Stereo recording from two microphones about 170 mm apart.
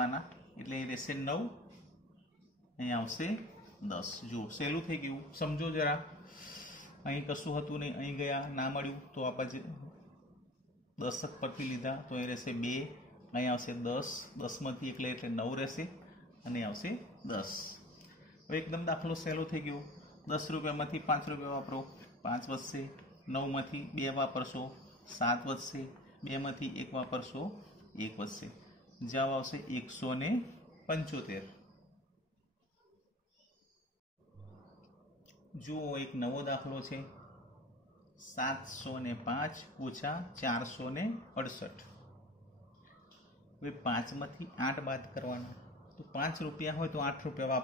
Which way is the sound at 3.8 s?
45° left (ahead or behind).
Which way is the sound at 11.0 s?
50° left (ahead or behind).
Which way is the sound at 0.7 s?
50° left (ahead or behind).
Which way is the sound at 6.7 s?
50° left (ahead or behind).